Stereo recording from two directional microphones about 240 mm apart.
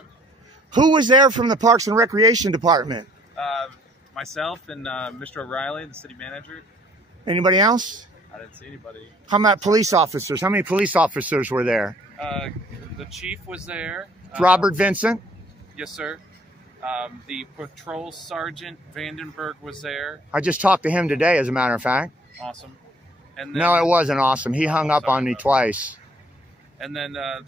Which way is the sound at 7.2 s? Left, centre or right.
Centre.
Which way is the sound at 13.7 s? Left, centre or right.
Centre.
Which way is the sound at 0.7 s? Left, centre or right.
Centre.